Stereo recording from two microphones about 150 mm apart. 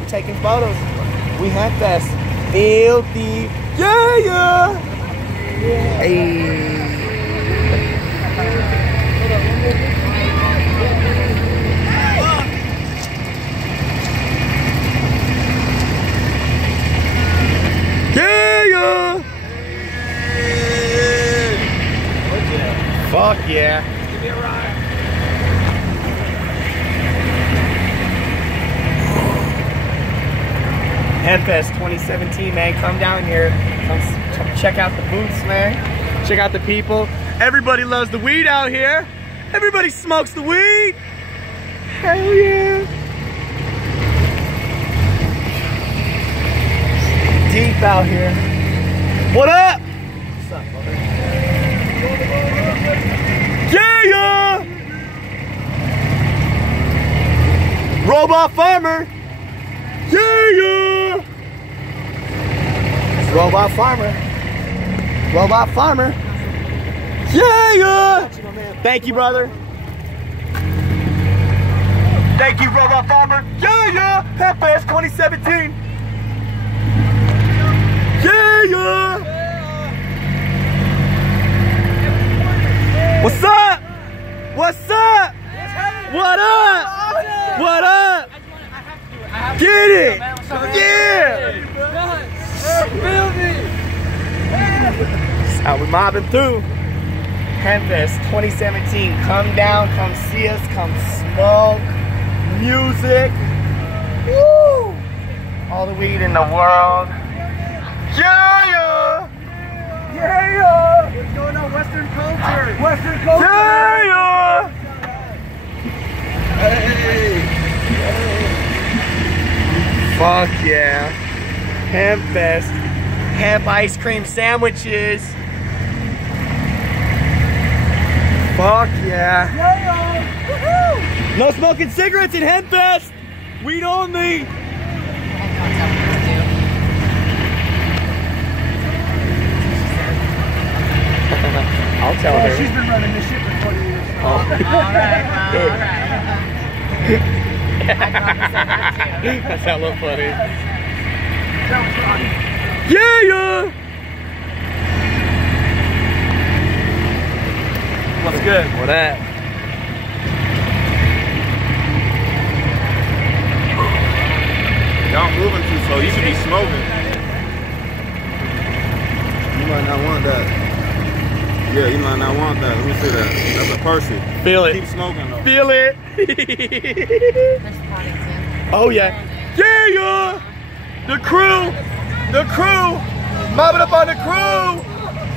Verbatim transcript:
taking photos. We have that filthy, yeah, yeah. Hey. Yeah, yeah. Fuck yeah. Give me a ride. Headfest twenty seventeen, man. Come down here. Come, come check out the booths, man. Check out the people. Everybody loves the weed out here. Everybody smokes the weed. Hell yeah. Deep out here. What up? What's up, brother? Yeah, yeah. Robot farmer. Yeah, yeah. It's Robot Farmer. Robot Farmer. Yeah, yeah. Thank you, brother. Thank you, Robot Farmer. Yeah, yeah. Headfest twenty seventeen. Yeah, yeah. What's up? What's up? What up? What up? Get it! Yeah! That's how we mobbing through. Headfest twenty seventeen. Come down, come see us, come smoke. Music. Woo! All the weed in the world. Yeah, yeah! Yeah, yeah! What's going on? Western culture! Western culture! Yeah, yeah! Hey! Hey! Fuck yeah. Hemp Fest. Hemp ice cream sandwiches. Fuck yeah. Yeah. No smoking cigarettes in Hemp Fest. Weed only. I'll tell her. She's been running this shit for twenty years. Oh. Alright, alright. That's hella funny. Yeah, yeah. What's good? What that? Y'all moving too slow. You should be smoking. You might not want that. Yeah, you might not want that. Let me see that. That's a Percy. Feel it. Keep smoking though. Feel it. Oh yeah. Yeah, yeah. The crew. The crew. Mobbing up on the crew.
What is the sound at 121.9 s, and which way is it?
Speech, 5° right (ahead or behind).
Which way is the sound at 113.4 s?
30° left (ahead or behind).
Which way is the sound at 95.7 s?
15° left (ahead or behind).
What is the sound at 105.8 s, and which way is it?
Speech, 20° left (ahead or behind).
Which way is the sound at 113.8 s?
15° left (ahead or behind).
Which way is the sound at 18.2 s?
15° left (ahead or behind).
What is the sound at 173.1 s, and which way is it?
Speech, 90° left.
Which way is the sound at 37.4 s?
10° left (ahead or behind).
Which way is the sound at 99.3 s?
20° left (ahead or behind).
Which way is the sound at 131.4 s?
70° left (ahead or behind).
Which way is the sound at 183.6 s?
5° left (ahead or behind).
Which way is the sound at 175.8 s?
15° left (ahead or behind).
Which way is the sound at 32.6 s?
10° left (ahead or behind).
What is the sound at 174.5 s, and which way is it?
Speech, 45° left (ahead or behind).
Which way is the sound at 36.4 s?
35° left (ahead or behind).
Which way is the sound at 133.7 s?
15° left (ahead or behind).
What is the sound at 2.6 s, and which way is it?
Speech, 10° right (ahead or behind).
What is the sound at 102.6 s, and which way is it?
Speech, 25° left (ahead or behind).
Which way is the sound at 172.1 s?
35° left (ahead or behind).